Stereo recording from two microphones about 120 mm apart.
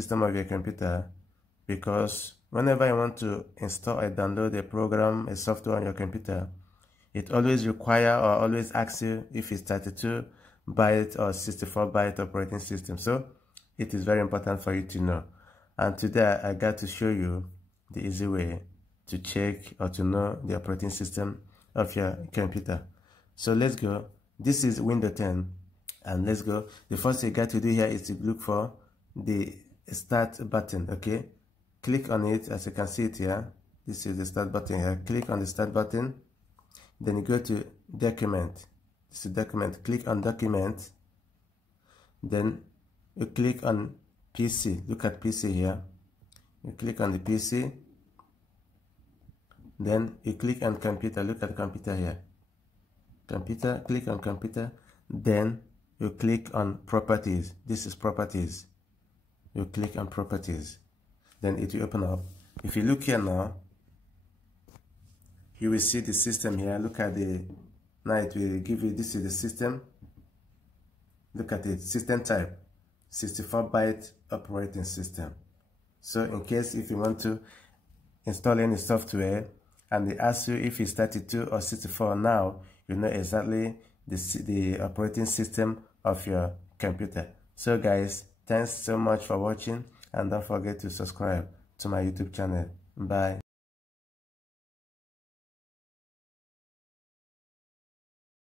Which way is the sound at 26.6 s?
40° left (ahead or behind).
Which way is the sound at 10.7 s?
25° left (ahead or behind).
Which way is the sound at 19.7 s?
15° left (ahead or behind).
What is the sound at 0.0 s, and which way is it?
Speech, 25° left (ahead or behind).